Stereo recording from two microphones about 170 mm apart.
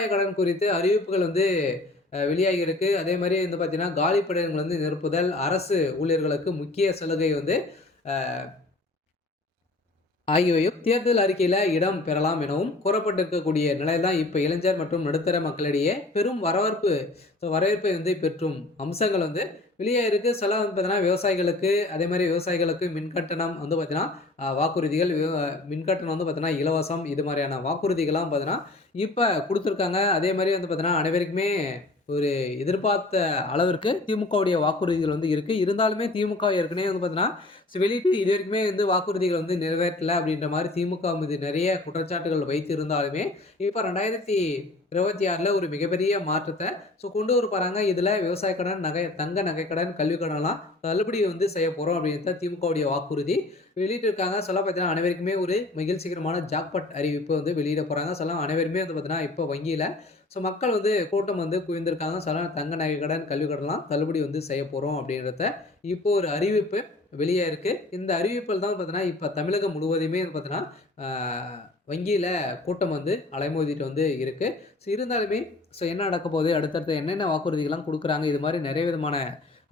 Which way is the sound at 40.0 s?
40° left (ahead or behind).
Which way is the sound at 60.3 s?
40° left (ahead or behind).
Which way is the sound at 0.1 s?
35° left (ahead or behind).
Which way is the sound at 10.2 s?
35° left (ahead or behind).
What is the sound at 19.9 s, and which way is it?
Speech, 35° left (ahead or behind).